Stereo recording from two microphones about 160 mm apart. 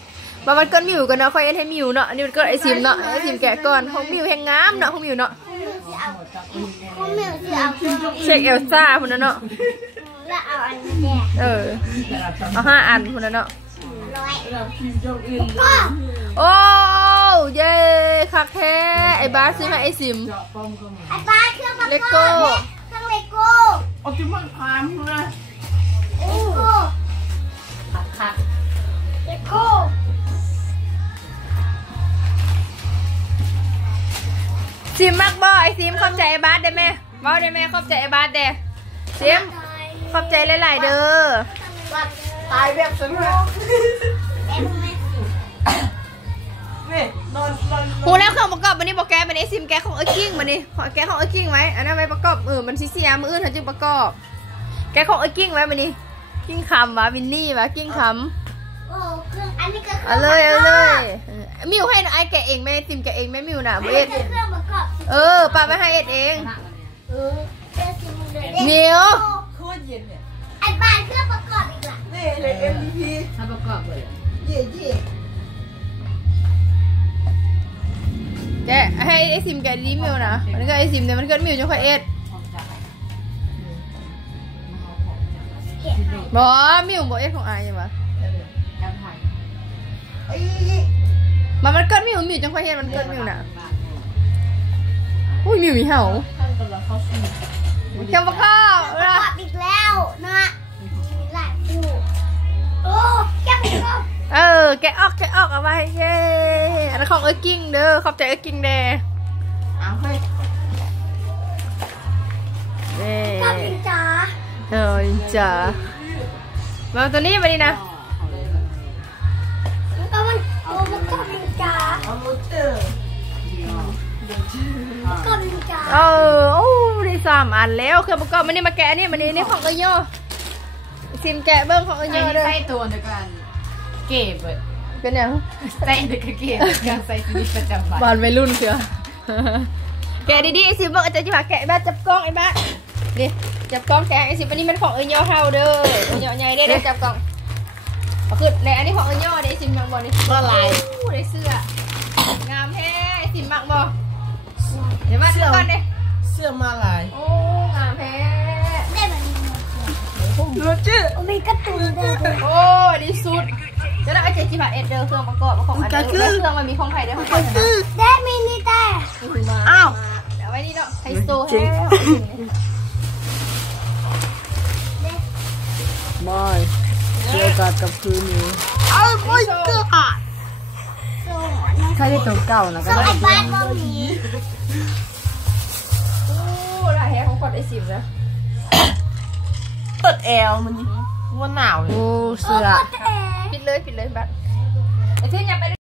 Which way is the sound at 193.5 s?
5° left (ahead or behind).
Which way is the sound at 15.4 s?
20° right (ahead or behind).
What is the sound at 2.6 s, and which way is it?
Speech, 25° right (ahead or behind).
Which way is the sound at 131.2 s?
20° right (ahead or behind).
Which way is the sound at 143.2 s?
55° right (ahead or behind).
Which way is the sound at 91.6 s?
30° right (ahead or behind).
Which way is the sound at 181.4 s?
45° left (ahead or behind).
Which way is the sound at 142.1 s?
40° right (ahead or behind).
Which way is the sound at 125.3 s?
35° right (ahead or behind).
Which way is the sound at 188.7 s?
Centre (ahead or behind).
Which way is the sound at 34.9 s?
15° right (ahead or behind).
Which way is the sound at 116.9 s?
Centre (ahead or behind).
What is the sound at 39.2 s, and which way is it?
A woman's voice, 10° right (ahead or behind).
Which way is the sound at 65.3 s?
20° right (ahead or behind).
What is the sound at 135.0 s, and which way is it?
A woman's voice, 25° right (ahead or behind).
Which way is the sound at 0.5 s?
20° right (ahead or behind).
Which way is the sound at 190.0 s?
15° right (ahead or behind).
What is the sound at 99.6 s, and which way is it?
A child's voice, centre (ahead or behind).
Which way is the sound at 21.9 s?
25° right (ahead or behind).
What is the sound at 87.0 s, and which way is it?
A woman's voice, 25° right (ahead or behind).